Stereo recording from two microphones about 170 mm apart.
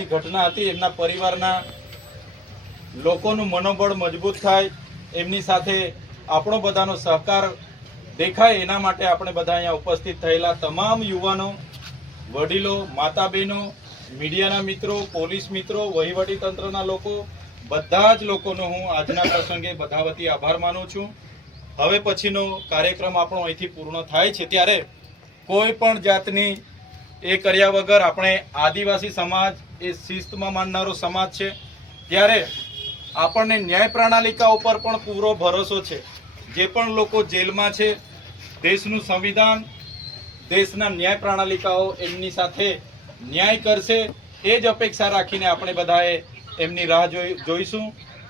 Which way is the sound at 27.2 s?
5° right (ahead or behind).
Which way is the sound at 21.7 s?
65° right (ahead or behind).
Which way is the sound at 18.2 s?
30° right (ahead or behind).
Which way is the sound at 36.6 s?
60° right (ahead or behind).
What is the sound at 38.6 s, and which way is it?
Speech, 55° right (ahead or behind).